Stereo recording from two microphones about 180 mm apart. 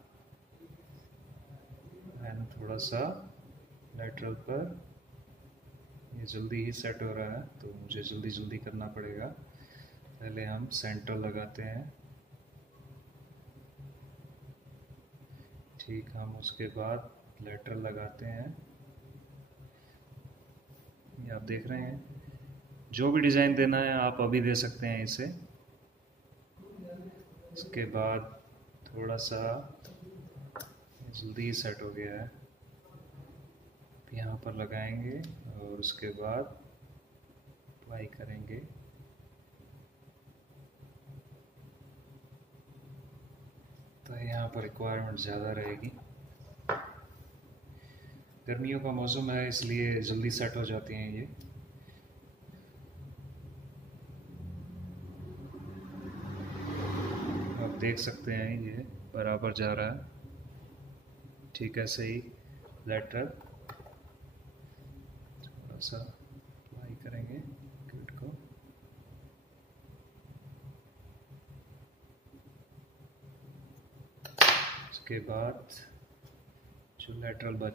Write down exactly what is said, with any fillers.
And थोड़ा सा lateral पर, ये जल्दी ही सेट हो रहा है तो मुझे जल्दी जल्दी करना पड़ेगा। पहले हम सेंटर लगाते हैं, ठीक हम उसके बाद लेटरल लगाते हैं। ये आप देख रहे हैं, जो भी डिज़ाइन देना है आप अभी दे सकते हैं इसे। इसके बाद थोड़ा सा जल्दी ही सेट हो गया है, यहाँ पर लगाएंगे और उसके बाद अप्लाई करेंगे। तो यहाँ पर रिक्वायरमेंट ज़्यादा रहेगी, गर्मियों का मौसम है इसलिए जल्दी सेट हो जाती हैं ये। आप देख सकते हैं ये बराबर जा रहा है, ठीक है सही। लेटरल थोड़ा सा अप्लाई करेंगे किट को, उसके बाद जो लेटरल बच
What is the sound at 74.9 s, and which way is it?
Speech, 50° right (ahead or behind).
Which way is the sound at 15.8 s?
50° right (ahead or behind).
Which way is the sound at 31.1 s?
50° right (ahead or behind).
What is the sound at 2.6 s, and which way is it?
Speech, 50° right (ahead or behind).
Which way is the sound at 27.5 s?
50° right (ahead or behind).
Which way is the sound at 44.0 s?
50° right (ahead or behind).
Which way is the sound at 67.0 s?
55° right (ahead or behind).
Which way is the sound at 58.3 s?
60° right (ahead or behind).